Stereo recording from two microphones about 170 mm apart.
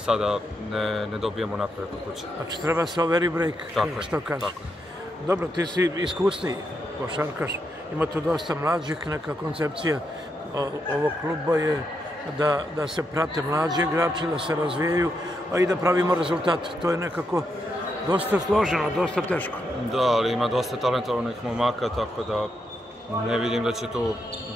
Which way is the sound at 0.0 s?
5° right (ahead or behind).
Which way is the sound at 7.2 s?
15° right (ahead or behind).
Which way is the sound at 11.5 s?
20° right (ahead or behind).